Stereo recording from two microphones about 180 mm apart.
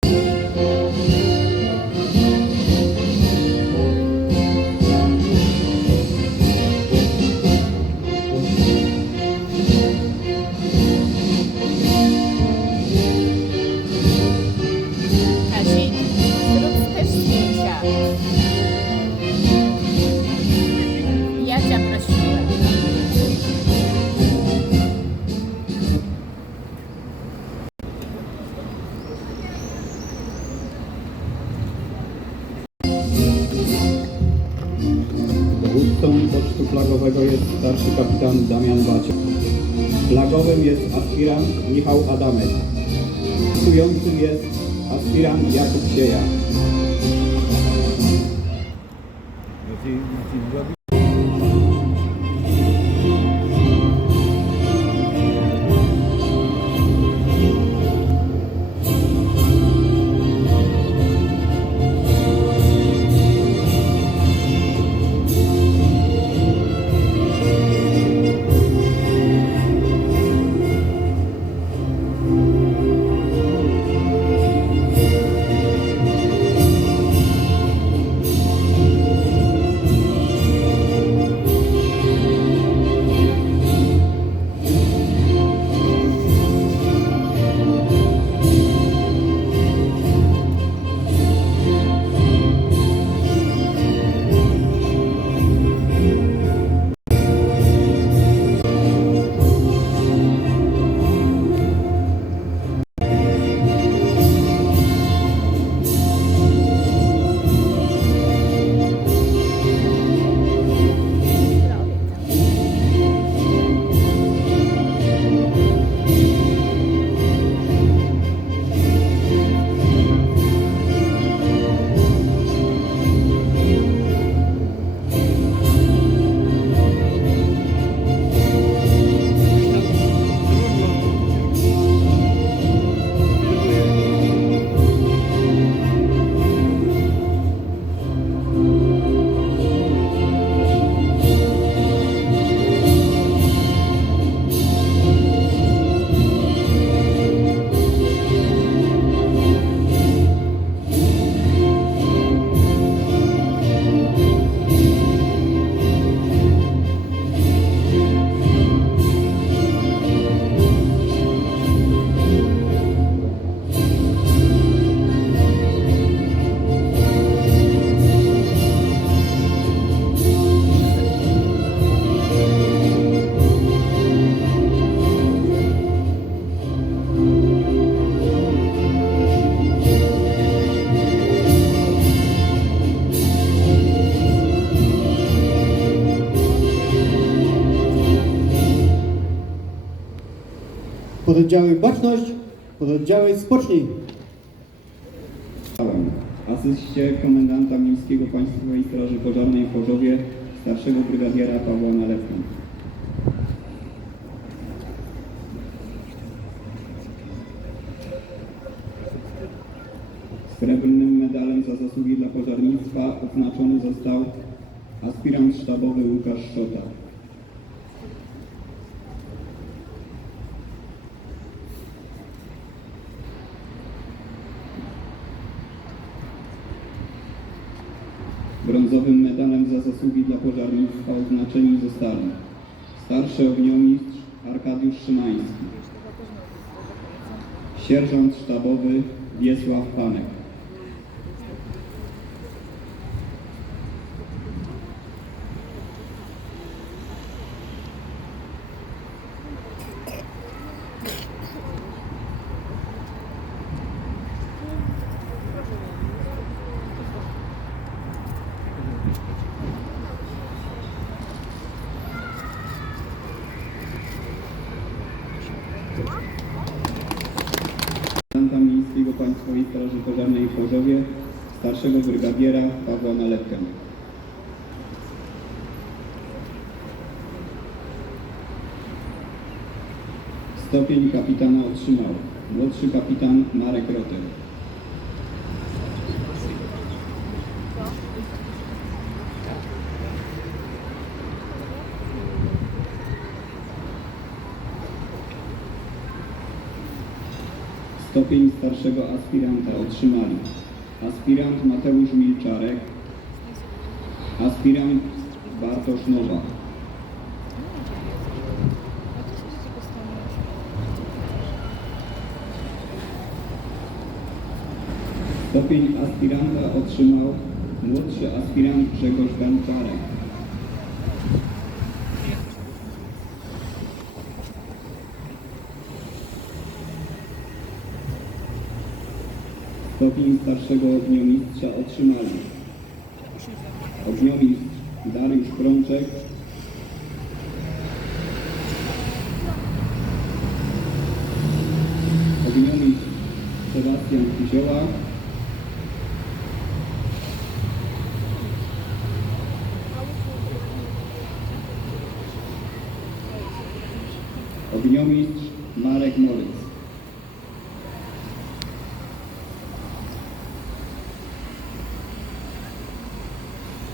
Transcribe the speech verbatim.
Dowódcą pocztu flagowego jest starszy kapitan Damian Baciuk. Flagowym jest aspirant Michał Adamek. Kującym jest aspirant Jakub Sieja. Pododdziały baczność, pododdziały spocznij. Asyście komendanta Miejskiego Państwowej Straży Pożarnej w Chorzowie starszego brygadiera Pawła Nalecka. Srebrnym medalem za zasługi dla pożarnictwa odznaczony został aspirant sztabowy Łukasz Szota. Brązowym medalem za zasługi dla pożarnictwa odznaczeni zostali starszy ogniomistrz Arkadiusz Szymański, sierżant sztabowy Wiesław Panek, Miejskiego Państwowej Straży Pożarnej w Chorzowie starszego brygadiera Pawła Nalecka. Stopień kapitana otrzymał młodszy kapitan Marek Roter. Stopień starszego aspiranta otrzymali aspirant Mateusz Milczarek, aspirant Bartosz Nowak. Stopień aspiranta otrzymał młodszy aspirant Grzegorz Bęczarek. Stopień starszego ogniomistrza otrzymali ogniomistrz Dariusz Krączek, ogniomistrz Sebastian Kizioła, ogniomistrz Marek Moryc.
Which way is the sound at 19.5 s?
40° right (ahead or behind).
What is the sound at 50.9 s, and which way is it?
Music, 40° right (ahead or behind).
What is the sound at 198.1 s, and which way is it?
Speech, 70° left (ahead or behind).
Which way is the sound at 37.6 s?
45° right (ahead or behind).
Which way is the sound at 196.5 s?
70° left (ahead or behind).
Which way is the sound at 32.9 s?
45° right (ahead or behind).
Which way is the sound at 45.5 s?
45° right (ahead or behind).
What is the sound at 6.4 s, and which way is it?
Music, 45° right (ahead or behind).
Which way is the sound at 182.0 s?
40° right (ahead or behind).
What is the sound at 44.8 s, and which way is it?
Music, 45° right (ahead or behind).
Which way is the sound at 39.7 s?
45° right (ahead or behind).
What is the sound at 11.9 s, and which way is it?
Music, 40° right (ahead or behind).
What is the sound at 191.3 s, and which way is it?
Speech, 45° right (ahead or behind).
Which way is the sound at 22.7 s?
40° right (ahead or behind).